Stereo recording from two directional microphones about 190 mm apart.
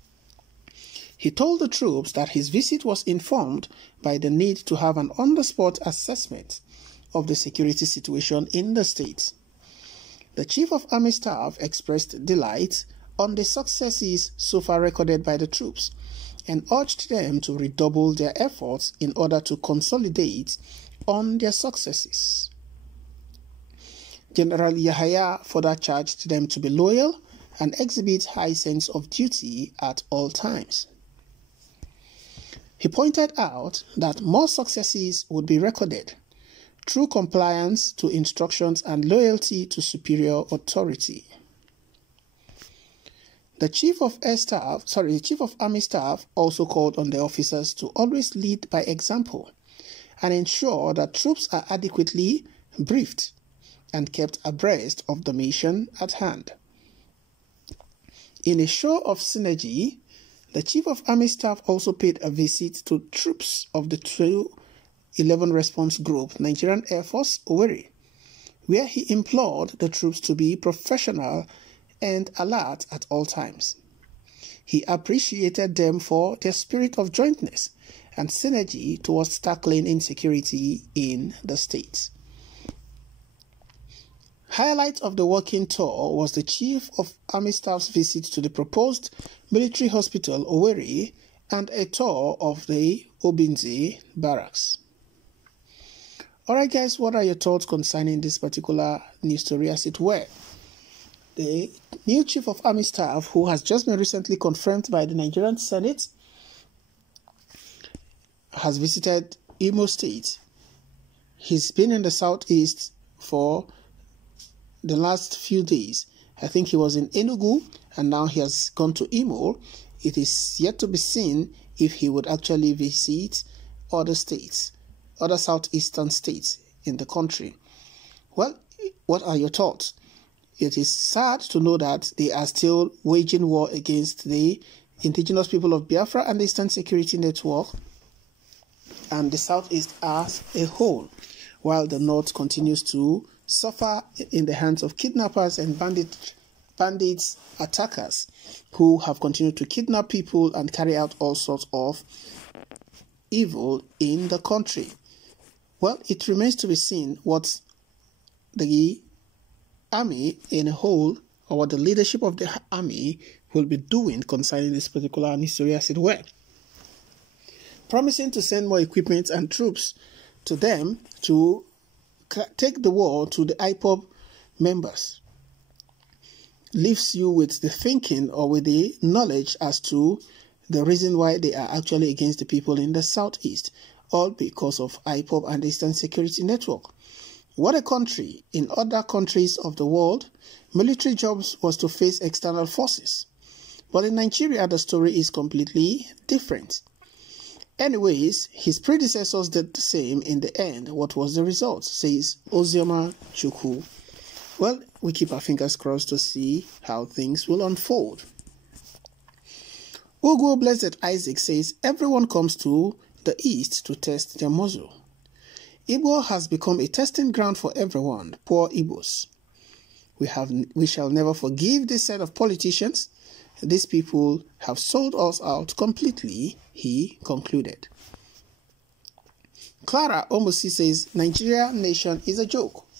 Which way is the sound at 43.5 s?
25° right (ahead or behind).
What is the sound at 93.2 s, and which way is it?
Speech, 25° right (ahead or behind).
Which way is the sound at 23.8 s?
20° right (ahead or behind).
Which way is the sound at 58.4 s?
25° right (ahead or behind).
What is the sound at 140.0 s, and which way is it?
Speech, 25° right (ahead or behind).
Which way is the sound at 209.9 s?
15° right (ahead or behind).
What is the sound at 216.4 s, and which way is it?
Speech, 15° right (ahead or behind).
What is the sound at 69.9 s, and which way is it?
Speech, 25° right (ahead or behind).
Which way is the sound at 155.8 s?
20° right (ahead or behind).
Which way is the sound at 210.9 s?
20° right (ahead or behind).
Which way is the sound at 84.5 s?
25° right (ahead or behind).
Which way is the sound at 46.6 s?
25° right (ahead or behind).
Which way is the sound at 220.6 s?
30° right (ahead or behind).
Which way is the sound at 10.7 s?
35° right (ahead or behind).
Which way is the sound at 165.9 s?
55° right (ahead or behind).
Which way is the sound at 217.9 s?
20° right (ahead or behind).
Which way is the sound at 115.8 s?
20° right (ahead or behind).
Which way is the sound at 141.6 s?
5° right (ahead or behind).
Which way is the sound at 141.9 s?
25° right (ahead or behind).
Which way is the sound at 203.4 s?
10° right (ahead or behind).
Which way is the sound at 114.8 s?
20° right (ahead or behind).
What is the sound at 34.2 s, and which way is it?
Speech, 25° right (ahead or behind).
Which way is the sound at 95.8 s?
20° right (ahead or behind).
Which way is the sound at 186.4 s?
20° right (ahead or behind).